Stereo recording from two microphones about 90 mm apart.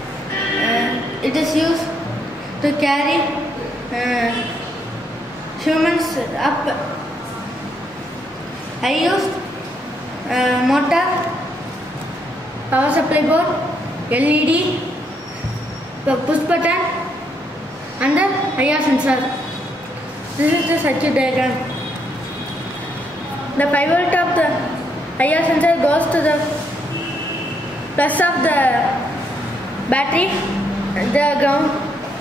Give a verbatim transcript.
Uh, it is used to carry uh, humans up. I used uh, motor, power supply board, L E D, push button, and the I R sensor. This is the circuit diagram. The five volt of the I R sensor goes to the plus of the battery, the ground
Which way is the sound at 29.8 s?
15° left (ahead or behind).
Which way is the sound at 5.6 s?
Centre (ahead or behind).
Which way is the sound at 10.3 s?
5° right (ahead or behind).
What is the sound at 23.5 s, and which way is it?
A woman's voice, 15° left (ahead or behind).